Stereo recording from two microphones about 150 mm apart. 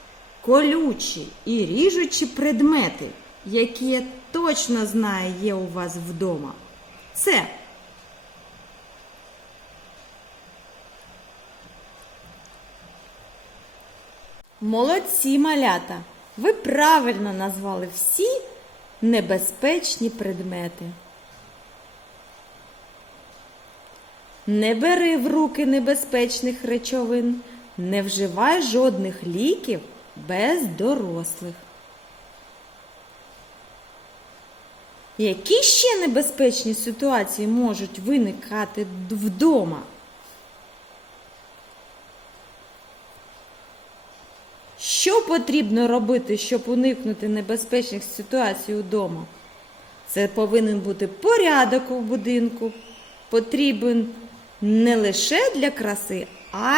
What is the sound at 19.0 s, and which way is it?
Speech, 10° left (ahead or behind).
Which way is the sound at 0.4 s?
25° left (ahead or behind).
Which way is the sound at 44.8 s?
Centre (ahead or behind).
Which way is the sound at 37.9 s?
5° left (ahead or behind).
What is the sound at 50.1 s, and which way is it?
Speech, 5° left (ahead or behind).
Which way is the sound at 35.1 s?
5° left (ahead or behind).